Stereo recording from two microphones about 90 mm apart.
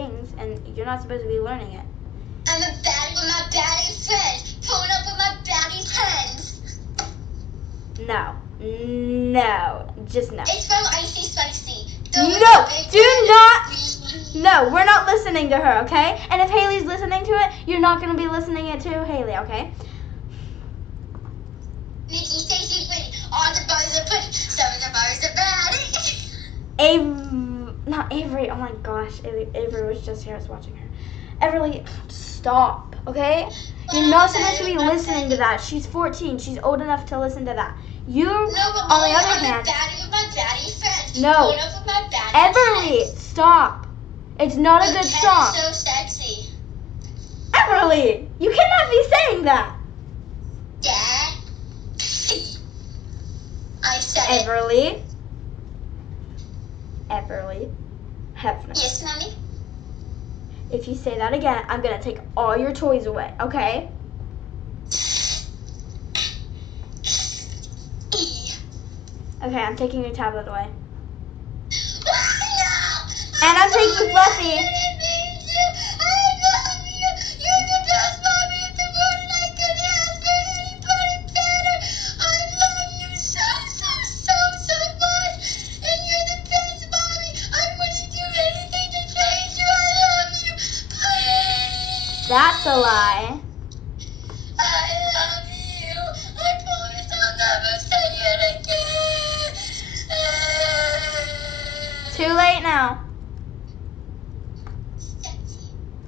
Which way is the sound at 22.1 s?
50° right (ahead or behind).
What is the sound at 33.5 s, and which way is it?
A child's voice, 50° right (ahead or behind).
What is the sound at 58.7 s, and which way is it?
Speech, 50° right (ahead or behind).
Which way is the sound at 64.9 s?
50° right (ahead or behind).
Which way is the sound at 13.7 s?
50° right (ahead or behind).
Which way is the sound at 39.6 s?
50° right (ahead or behind).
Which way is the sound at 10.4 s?
50° right (ahead or behind).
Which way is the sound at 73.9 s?
45° right (ahead or behind).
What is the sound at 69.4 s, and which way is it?
A woman's voice, centre (ahead or behind).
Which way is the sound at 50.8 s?
50° right (ahead or behind).